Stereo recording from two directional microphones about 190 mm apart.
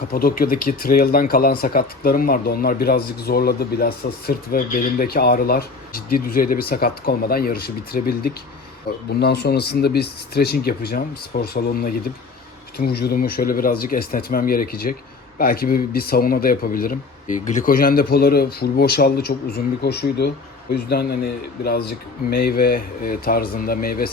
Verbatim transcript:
Kapadokya'daki trail'dan kalan sakatlıklarım vardı. Onlar birazcık zorladı. Bilhassa sırt ve belimdeki ağrılar. Ciddi düzeyde bir sakatlık olmadan yarışı bitirebildik. Bundan sonrasında bir stretching yapacağım. Spor salonuna gidip bütün vücudumu şöyle birazcık esnetmem gerekecek. Belki bir, bir sauna da yapabilirim. Glikojen depoları full boşaldı. Çok uzun bir koşuydu. O yüzden hani birazcık meyve tarzında, meyve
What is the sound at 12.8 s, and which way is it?
Speech, 55° left (ahead or behind).